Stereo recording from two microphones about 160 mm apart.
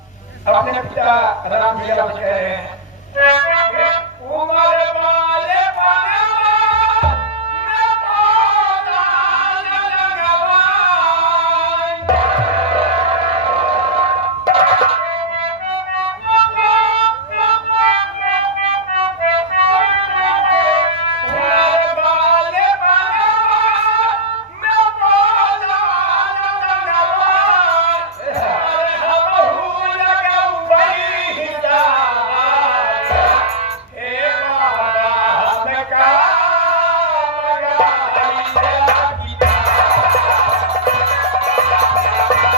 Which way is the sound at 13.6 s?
35° right (ahead or behind).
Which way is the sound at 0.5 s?
35° right (ahead or behind).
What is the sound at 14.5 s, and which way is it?
Music, 35° right (ahead or behind).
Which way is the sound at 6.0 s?
35° right (ahead or behind).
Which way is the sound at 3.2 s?
35° right (ahead or behind).